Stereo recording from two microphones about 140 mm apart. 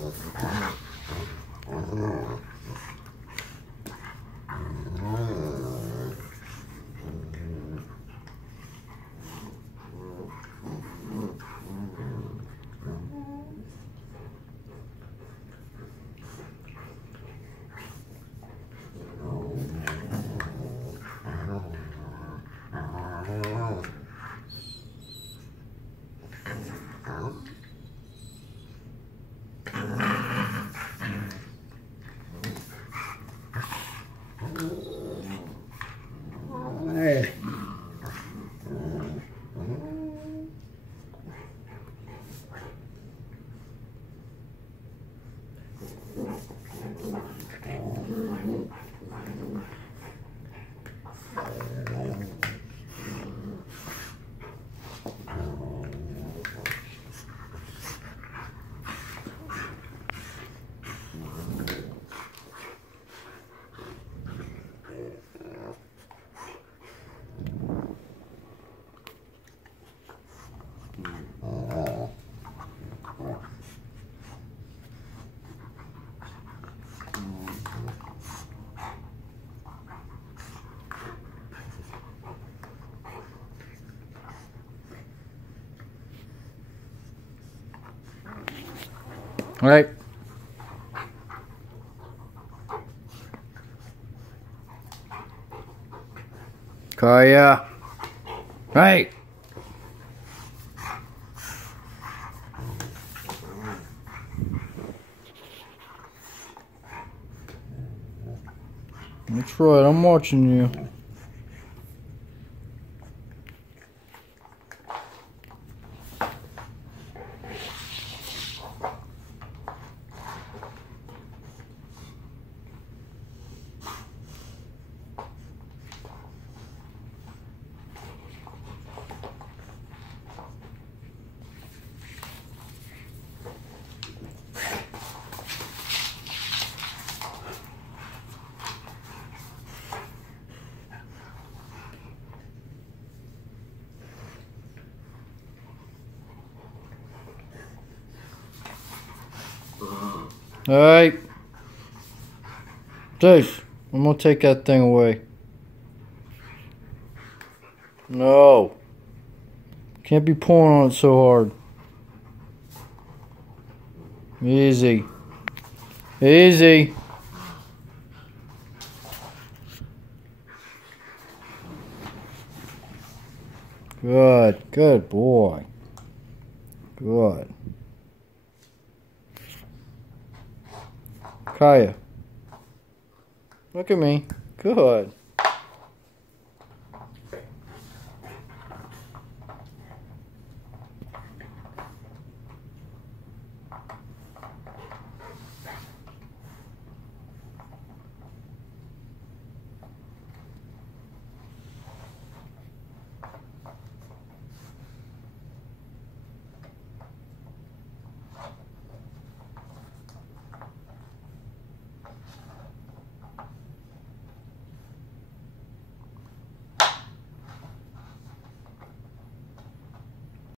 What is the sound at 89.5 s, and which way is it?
Speech, 10° right (ahead or behind).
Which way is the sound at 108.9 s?
10° right (ahead or behind).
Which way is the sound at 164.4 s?
5° right (ahead or behind).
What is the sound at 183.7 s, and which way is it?
Speech, 10° right (ahead or behind).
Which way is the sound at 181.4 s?
15° right (ahead or behind).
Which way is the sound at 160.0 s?
10° right (ahead or behind).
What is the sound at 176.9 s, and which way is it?
Speech, 20° right (ahead or behind).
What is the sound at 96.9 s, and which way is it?
Speech, 20° right (ahead or behind).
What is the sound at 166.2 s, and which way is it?
Speech, 10° right (ahead or behind).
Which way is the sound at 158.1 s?
5° right (ahead or behind).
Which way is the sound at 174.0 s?
15° right (ahead or behind).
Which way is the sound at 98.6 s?
20° right (ahead or behind).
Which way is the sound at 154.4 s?
Centre (ahead or behind).